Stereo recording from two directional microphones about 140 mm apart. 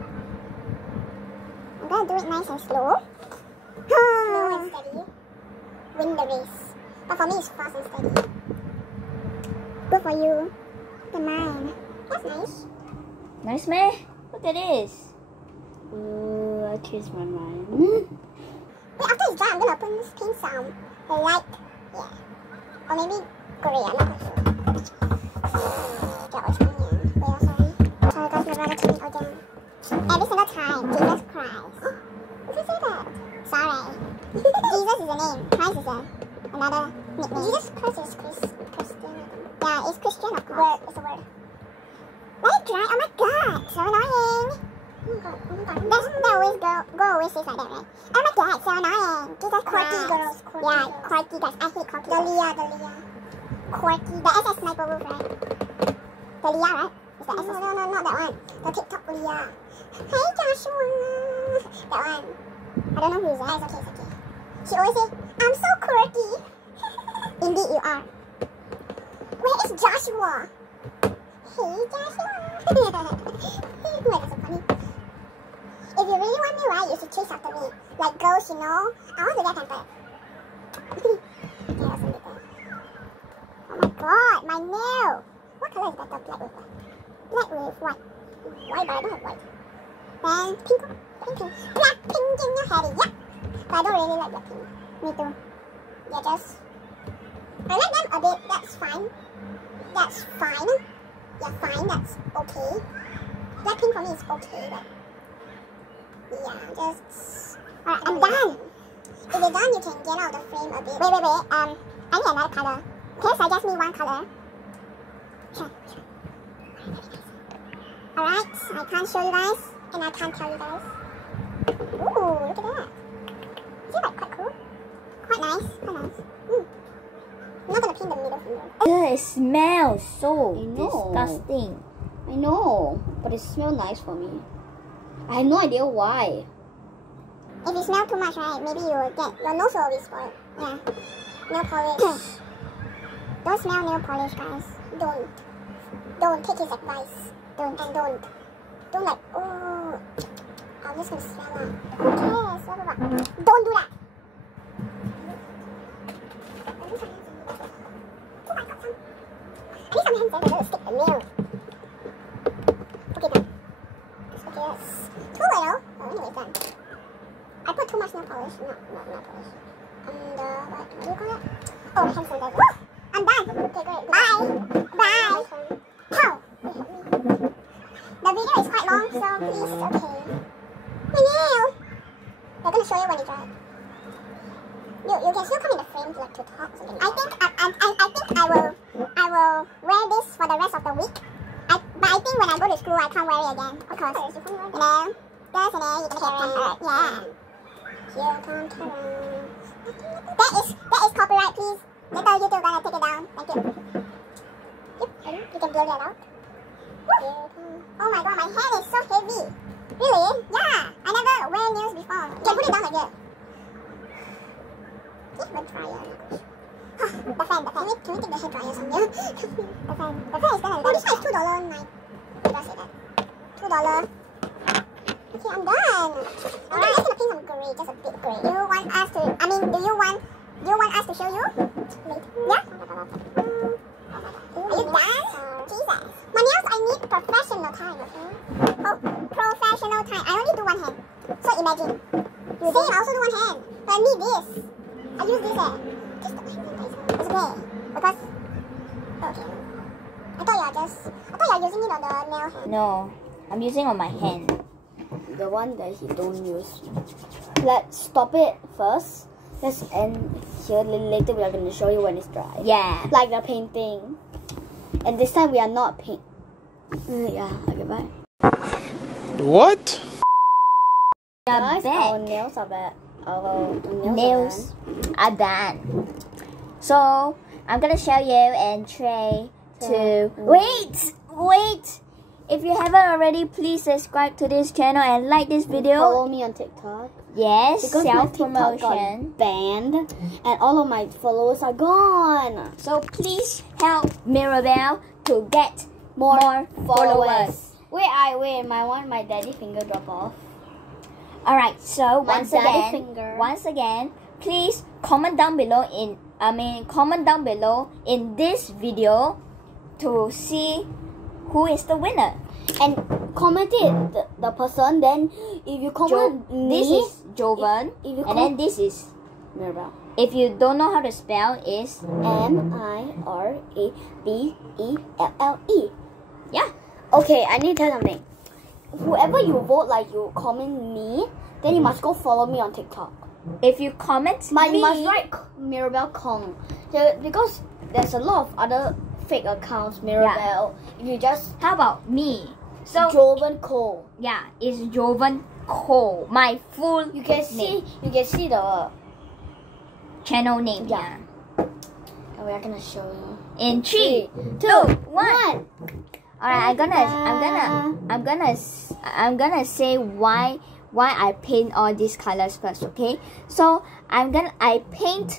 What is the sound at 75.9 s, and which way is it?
Speech, 20° right (ahead or behind).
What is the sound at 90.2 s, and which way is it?
A child's voice, 5° right (ahead or behind).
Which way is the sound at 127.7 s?
20° right (ahead or behind).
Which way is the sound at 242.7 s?
20° right (ahead or behind).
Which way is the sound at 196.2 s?
30° right (ahead or behind).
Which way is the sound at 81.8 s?
20° right (ahead or behind).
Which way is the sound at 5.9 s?
30° right (ahead or behind).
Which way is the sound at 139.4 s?
20° right (ahead or behind).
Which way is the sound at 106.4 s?
20° right (ahead or behind).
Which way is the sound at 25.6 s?
20° right (ahead or behind).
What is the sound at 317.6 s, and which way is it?
A woman's voice, 5° right (ahead or behind).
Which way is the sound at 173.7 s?
30° right (ahead or behind).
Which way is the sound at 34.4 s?
25° right (ahead or behind).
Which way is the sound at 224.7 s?
50° right (ahead or behind).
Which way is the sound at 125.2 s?
Centre (ahead or behind).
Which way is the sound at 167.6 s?
25° right (ahead or behind).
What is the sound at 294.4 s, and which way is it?
A woman's voice, 10° right (ahead or behind).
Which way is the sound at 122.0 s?
15° right (ahead or behind).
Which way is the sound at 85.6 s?
10° right (ahead or behind).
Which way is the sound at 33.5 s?
Centre (ahead or behind).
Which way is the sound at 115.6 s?
Centre (ahead or behind).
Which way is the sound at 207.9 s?
35° right (ahead or behind).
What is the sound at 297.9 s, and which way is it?
Speech, 50° right (ahead or behind).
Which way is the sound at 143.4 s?
Centre (ahead or behind).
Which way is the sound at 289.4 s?
50° right (ahead or behind).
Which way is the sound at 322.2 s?
40° right (ahead or behind).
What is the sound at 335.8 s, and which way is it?
A woman's voice, 25° right (ahead or behind).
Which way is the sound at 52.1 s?
20° right (ahead or behind).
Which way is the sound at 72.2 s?
15° right (ahead or behind).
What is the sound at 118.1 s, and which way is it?
Speech, 15° left (ahead or behind).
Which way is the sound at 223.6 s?
25° right (ahead or behind).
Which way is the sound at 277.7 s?
10° right (ahead or behind).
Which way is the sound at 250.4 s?
25° right (ahead or behind).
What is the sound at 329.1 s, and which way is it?
A child's voice, 35° right (ahead or behind).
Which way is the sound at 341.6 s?
5° left (ahead or behind).